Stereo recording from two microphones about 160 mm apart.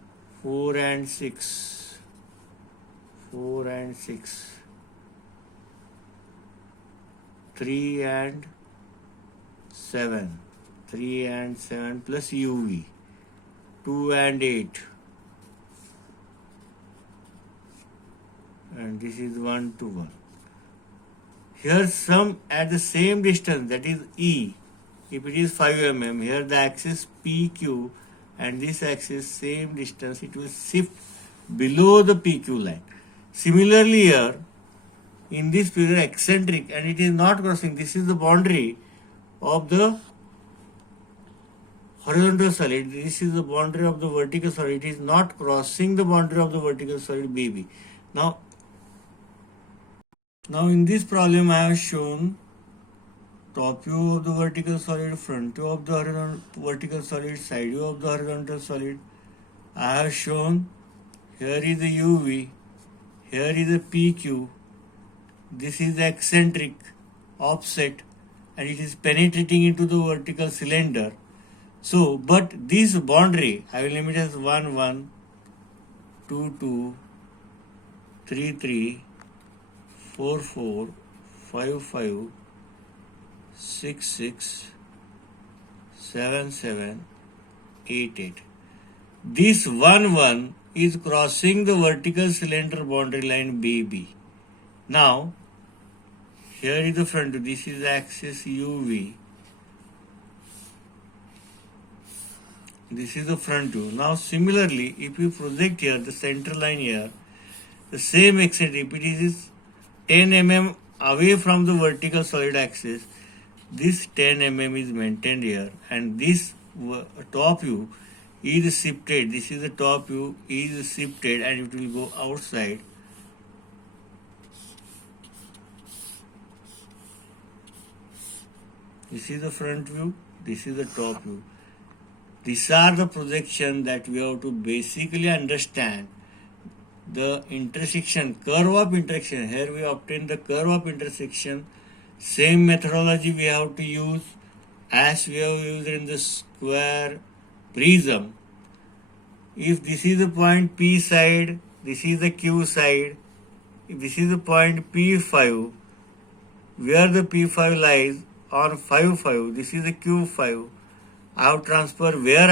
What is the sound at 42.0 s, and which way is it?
A man's voice, 70° left (ahead or behind).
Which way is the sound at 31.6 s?
70° left (ahead or behind).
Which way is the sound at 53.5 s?
70° left (ahead or behind).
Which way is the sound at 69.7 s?
75° left (ahead or behind).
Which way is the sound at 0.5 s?
85° left.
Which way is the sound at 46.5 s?
70° left (ahead or behind).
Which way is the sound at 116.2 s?
90° left.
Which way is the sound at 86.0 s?
80° left.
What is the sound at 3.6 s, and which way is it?
Speech, 75° left (ahead or behind).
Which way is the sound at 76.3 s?
75° left (ahead or behind).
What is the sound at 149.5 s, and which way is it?
Speech, 90° left.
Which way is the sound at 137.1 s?
75° left (ahead or behind).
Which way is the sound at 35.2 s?
85° left.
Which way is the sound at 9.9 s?
80° left.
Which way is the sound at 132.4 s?
80° left.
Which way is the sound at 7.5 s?
80° left.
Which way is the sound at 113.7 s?
90° left.